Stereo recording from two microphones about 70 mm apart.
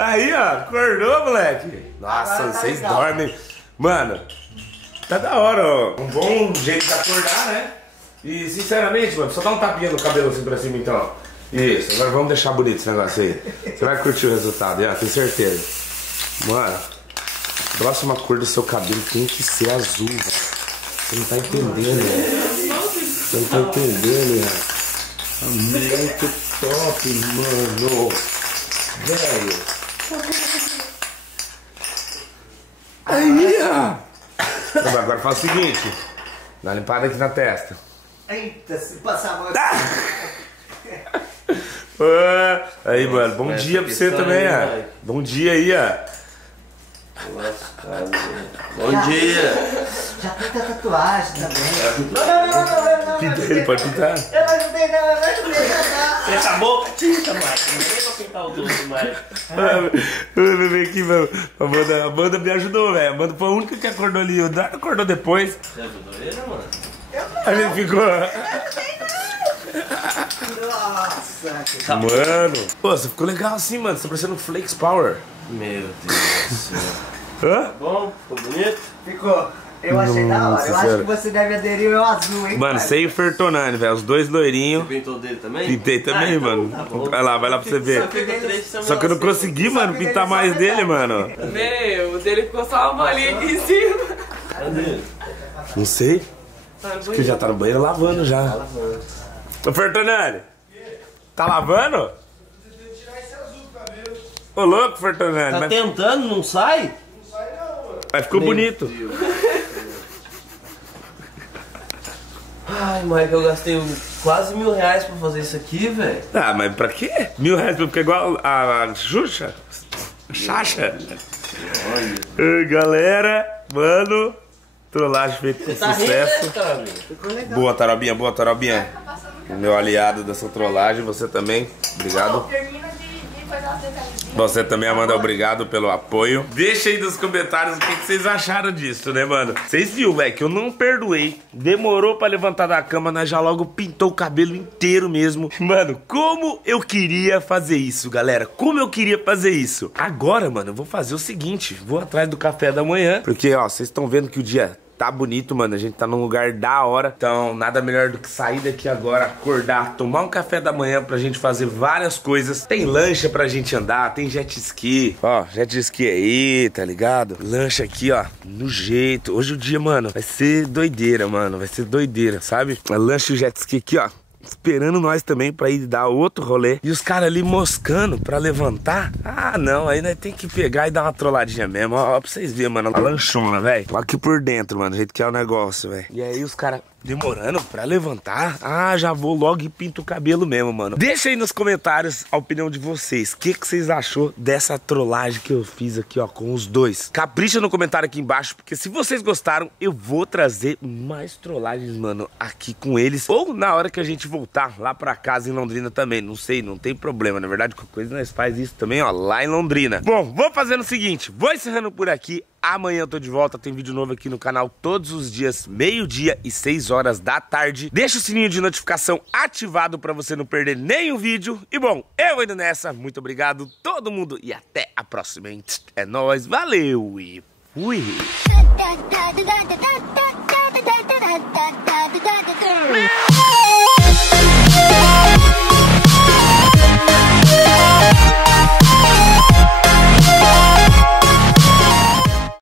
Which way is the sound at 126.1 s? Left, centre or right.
Centre.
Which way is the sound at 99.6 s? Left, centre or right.
Right.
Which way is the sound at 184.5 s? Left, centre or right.
Left.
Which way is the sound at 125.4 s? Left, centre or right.
Centre.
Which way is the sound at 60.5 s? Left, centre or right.
Left.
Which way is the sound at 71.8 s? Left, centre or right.
Centre.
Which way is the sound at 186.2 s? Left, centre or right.
Centre.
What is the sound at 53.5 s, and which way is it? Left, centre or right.
Speech, centre.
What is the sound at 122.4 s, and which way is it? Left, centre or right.
Speech, centre.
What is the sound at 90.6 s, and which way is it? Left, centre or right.
Speech, centre.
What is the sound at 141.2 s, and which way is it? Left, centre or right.
A man's voice, right.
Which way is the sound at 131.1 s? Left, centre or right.
Centre.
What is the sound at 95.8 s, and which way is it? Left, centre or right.
Speech, right.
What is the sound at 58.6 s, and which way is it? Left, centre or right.
Speech, centre.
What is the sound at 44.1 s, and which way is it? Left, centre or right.
Speech, centre.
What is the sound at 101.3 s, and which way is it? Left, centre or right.
A man's voice, left.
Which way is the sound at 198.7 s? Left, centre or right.
Centre.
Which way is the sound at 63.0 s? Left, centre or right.
Right.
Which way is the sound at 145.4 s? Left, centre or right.
Centre.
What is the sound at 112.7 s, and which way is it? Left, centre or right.
Speech, centre.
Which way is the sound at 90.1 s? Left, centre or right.
Centre.